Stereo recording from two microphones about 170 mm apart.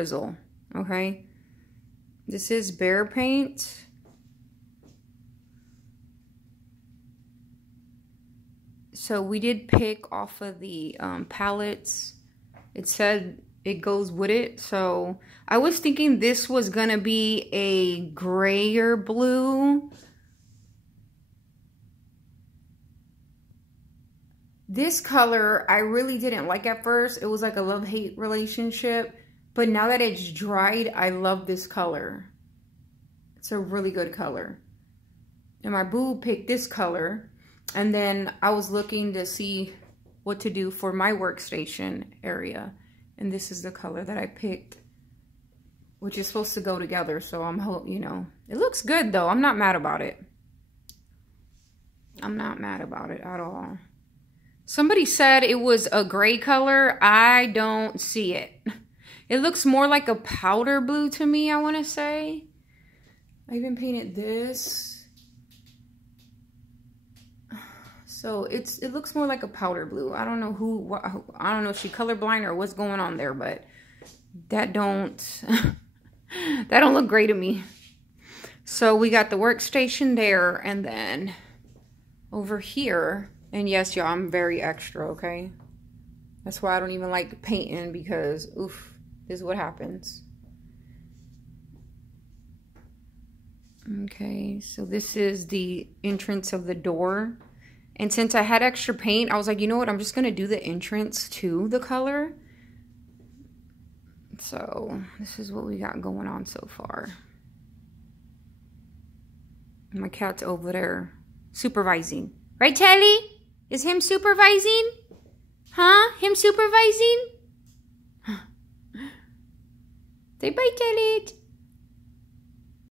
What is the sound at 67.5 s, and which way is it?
A woman's voice, 15° left (ahead or behind).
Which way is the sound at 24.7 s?
15° left (ahead or behind).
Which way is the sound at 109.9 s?
10° left (ahead or behind).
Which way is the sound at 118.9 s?
5° left (ahead or behind).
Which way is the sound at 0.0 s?
5° left (ahead or behind).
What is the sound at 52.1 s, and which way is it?
Speech, 5° left (ahead or behind).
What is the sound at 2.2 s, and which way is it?
Speech, 10° left (ahead or behind).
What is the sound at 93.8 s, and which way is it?
A woman's voice, 5° left (ahead or behind).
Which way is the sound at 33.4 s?
20° left (ahead or behind).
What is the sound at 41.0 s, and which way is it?
Speech, 15° left (ahead or behind).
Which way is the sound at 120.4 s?
10° left (ahead or behind).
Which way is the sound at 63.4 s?
15° left (ahead or behind).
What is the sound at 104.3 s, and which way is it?
Speech, 10° left (ahead or behind).